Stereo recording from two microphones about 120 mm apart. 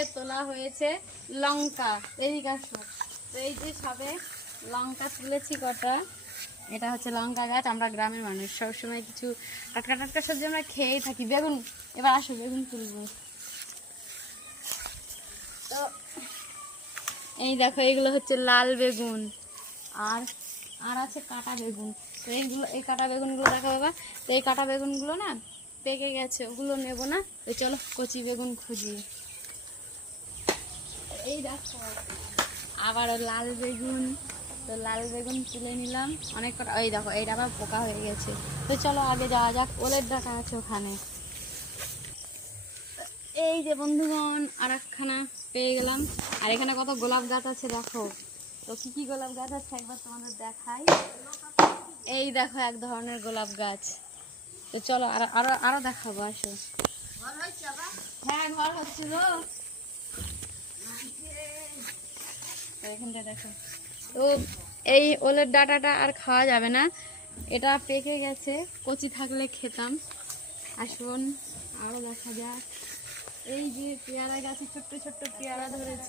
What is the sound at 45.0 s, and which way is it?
Speech, 55° left (ahead or behind).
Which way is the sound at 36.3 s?
30° left (ahead or behind).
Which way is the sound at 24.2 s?
35° left (ahead or behind).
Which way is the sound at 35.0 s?
Centre (ahead or behind).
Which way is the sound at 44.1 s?
65° left (ahead or behind).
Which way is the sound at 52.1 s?
30° left (ahead or behind).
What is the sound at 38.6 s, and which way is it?
Speech, 55° left (ahead or behind).